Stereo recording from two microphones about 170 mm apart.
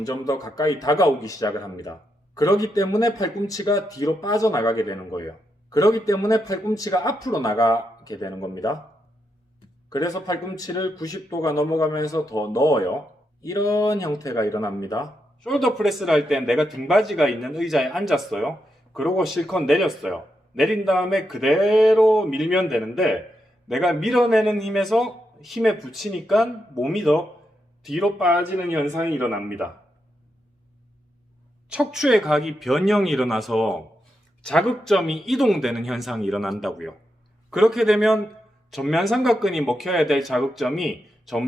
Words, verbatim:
점점 더 가까이 다가오기 시작을 합니다. 그렇기 때문에 팔꿈치가 뒤로 빠져나가게 되는 거예요. 그렇기 때문에 팔꿈치가 앞으로 나가게 되는 겁니다. 그래서 팔꿈치를 구십 도가 넘어가면서 더 넣어요. 이런 형태가 일어납니다. 숄더 프레스를 할 땐 내가 등받이가 있는 의자에 앉았어요. 그러고 실컷 내렸어요. 내린 다음에 그대로 밀면 되는데 내가 밀어내는 힘에서 힘에 붙이니까 몸이 더 뒤로 빠지는 현상이 일어납니다. 척추의 각이 변형이 일어나서 자극점이 이동되는 현상이 일어난다고요. 그렇게 되면 전면삼각근이 먹혀야 될 자극점이 점점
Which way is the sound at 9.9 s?
20° left (ahead or behind).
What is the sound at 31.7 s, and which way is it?
A man's voice, 5° right (ahead or behind).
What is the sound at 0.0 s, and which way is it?
A man's voice, 20° left (ahead or behind).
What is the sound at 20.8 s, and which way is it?
A man's voice, centre (ahead or behind).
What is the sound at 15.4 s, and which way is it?
Speech, centre (ahead or behind).